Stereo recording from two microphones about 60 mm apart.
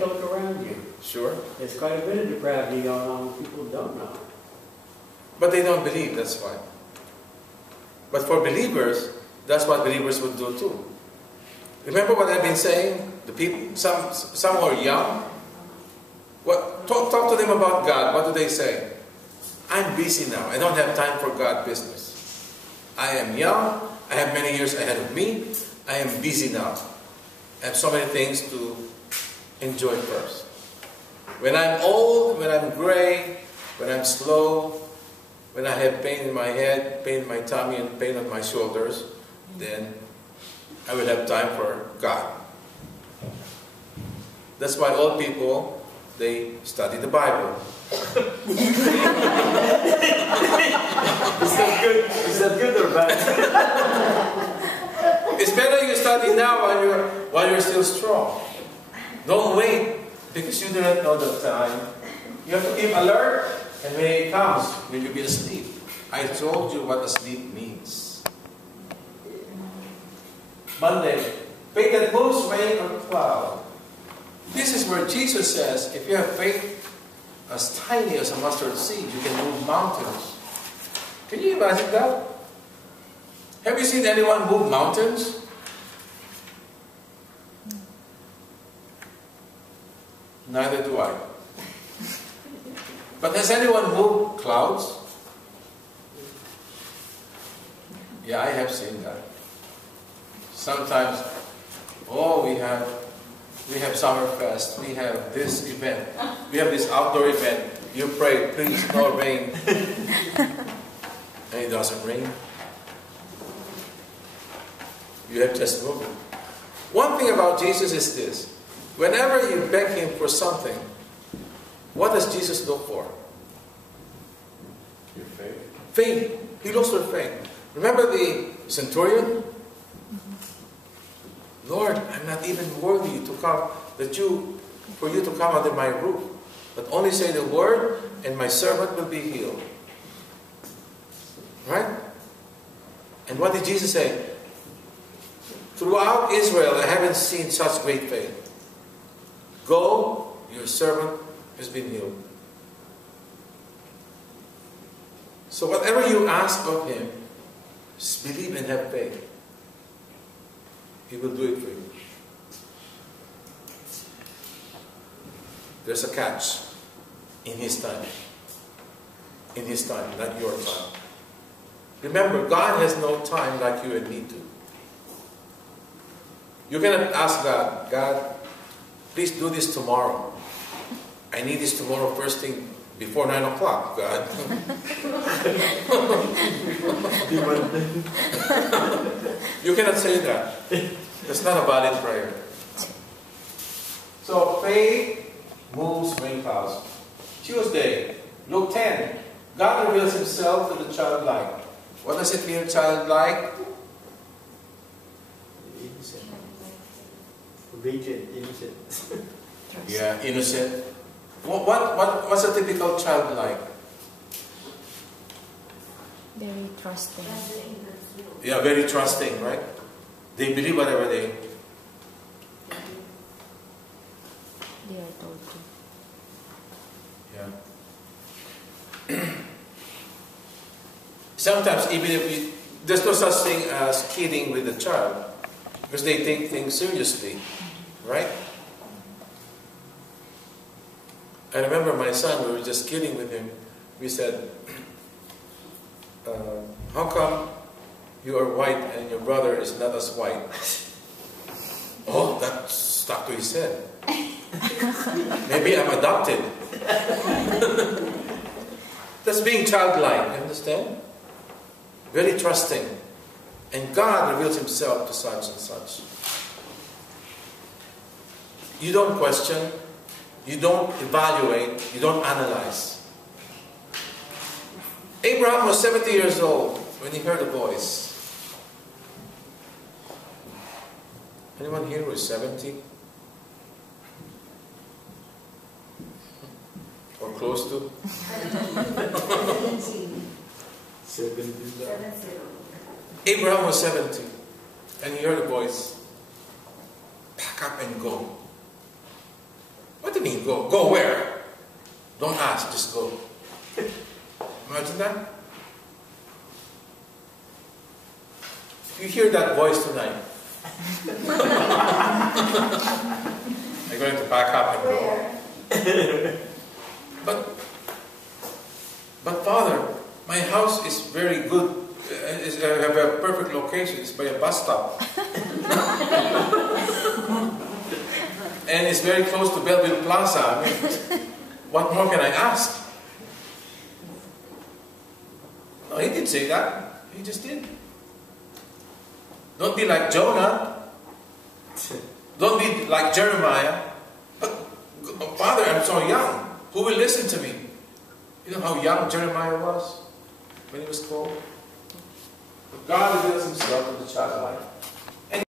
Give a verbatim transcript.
Look around you. Sure. There's quite a bit of depravity going on people don't know. But they don't believe, that's why. But for believers, that's what believers would do too. Remember what I've been saying? The people, some some are young. What talk talk to them about God. What do they say? I'm busy now. I don't have time for God business. I am young. I have many years ahead of me. I am busy now. I have so many things to enjoy first. When I'm old, when I'm gray, when I'm slow, when I have pain in my head, pain in my tummy, and pain on my shoulders, then I will have time for God. That's why old people, they study the Bible. Is that good? Is that good or bad? It's better you study now while you're, while you're still strong. Don't wait, because you do not know the time. You have to keep alert, and when it comes, will you be asleep? I told you what asleep means. Monday, faith that moves rain or cloud. This is where Jesus says, if you have faith as tiny as a mustard seed, you can move mountains. Can you imagine that? Have you seen anyone move mountains? Neither do I. But has anyone moved clouds? Yeah, I have seen that. Sometimes, oh, we have we have Summerfest, we have this event, we have this outdoor event. You pray, please, no rain. And it doesn't rain. You have just moved. One thing about Jesus is this. Whenever you beg Him for something, what does Jesus look for? Your faith. Faith. He looks for faith. Remember the centurion? Lord, I'm not even worthy to come, that you, for you to come under my roof. But only say the word, and my servant will be healed. Right? And what did Jesus say? Throughout Israel, I haven't seen such great faith. Go, your servant has been healed. So whatever you ask of Him, just believe and have faith. He will do it for you. There's a catch. In His time. In His time, not your time. Remember, God has no time like you and me do. You cannot ask God, God, please do this tomorrow. I need this tomorrow first thing before nine o'clock, God. You cannot say that. That's not a valid prayer. So faith moves rain clouds. Tuesday, Luke ten. God reveals himself to the childlike. What does it mean, childlike? Innocent. Virgin, innocent. Yeah, innocent. What, what, what, what's a typical childlike? Very trusting. Yeah, very trusting, right? They believe whatever they... They are told to. Yeah. Sometimes even if we, there's no such thing as kidding with the child, because they take things seriously, right? I remember my son, we were just kidding with him. We said, uh, how come you are white and your brother is not as white? Oh, that stuck to his head. Maybe I'm adopted. That's being childlike, you understand? Very trusting. And God reveals himself to such and such. You don't question, you don't evaluate, you don't analyze. Abraham was seventy years old when he heard a voice. Anyone here who is seventy? Or close to? Abraham was seventy and he heard a voice. Pack up and go. What do you mean go? Go where? Don't ask, just go. Imagine that. If you hear that voice tonight, I'm going to pack up and go. But, but Father, my house is very good. It's, I have a perfect location. It's by a bus stop. And it's very close to Belleville Plaza. I mean, what more can I ask? No, he didn't say that. He just did. Don't be like Jonah. Don't be like Jeremiah. But, Father, I'm so young. Who will listen to me? You know how young Jeremiah was when he was called? But God reveals himself to the childlike.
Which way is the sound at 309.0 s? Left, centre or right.
Centre.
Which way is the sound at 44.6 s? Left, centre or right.
Centre.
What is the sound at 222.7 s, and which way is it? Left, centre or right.
Tick-tock, centre.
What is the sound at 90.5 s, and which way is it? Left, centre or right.
Speech, centre.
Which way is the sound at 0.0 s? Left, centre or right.
Centre.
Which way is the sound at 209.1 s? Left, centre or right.
Centre.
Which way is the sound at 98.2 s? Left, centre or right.
Centre.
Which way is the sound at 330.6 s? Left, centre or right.
Right.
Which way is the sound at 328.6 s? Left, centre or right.
Centre.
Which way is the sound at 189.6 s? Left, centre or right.
Centre.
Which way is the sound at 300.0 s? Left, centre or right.
Centre.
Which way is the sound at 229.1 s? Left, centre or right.
Centre.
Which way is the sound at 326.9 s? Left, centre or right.
Centre.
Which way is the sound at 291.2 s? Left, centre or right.
Centre.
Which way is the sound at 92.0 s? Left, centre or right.
Right.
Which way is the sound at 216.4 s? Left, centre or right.
Right.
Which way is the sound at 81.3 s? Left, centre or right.
Centre.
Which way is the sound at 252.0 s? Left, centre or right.
Centre.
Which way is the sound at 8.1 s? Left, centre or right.
Centre.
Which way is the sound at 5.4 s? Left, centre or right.
Centre.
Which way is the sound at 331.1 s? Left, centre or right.
Right.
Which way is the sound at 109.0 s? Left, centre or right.
Centre.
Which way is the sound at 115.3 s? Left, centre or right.
Centre.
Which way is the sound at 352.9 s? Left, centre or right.
Centre.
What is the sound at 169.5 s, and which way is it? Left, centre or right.
A man's voice, centre.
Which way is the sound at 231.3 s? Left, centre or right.
Centre.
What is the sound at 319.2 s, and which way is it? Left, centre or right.
A man's voice, centre.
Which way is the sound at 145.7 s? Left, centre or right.
Centre.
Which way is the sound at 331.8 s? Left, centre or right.
Centre.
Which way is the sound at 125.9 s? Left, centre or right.
Centre.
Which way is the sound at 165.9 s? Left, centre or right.
Centre.